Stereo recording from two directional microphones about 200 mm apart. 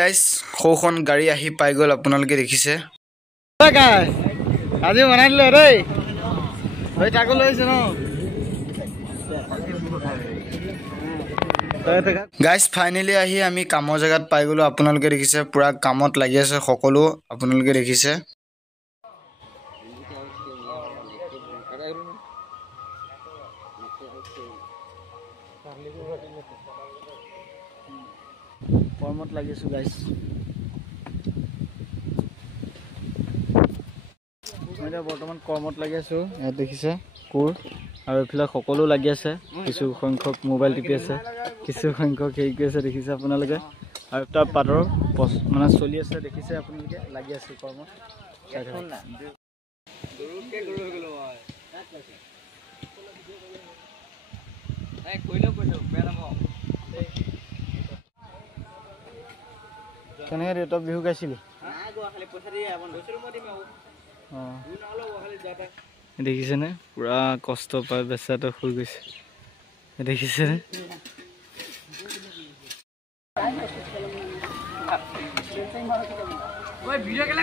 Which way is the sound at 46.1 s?
5° right (ahead or behind).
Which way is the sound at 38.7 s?
5° left (ahead or behind).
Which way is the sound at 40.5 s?
5° left (ahead or behind).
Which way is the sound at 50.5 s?
45° right (ahead or behind).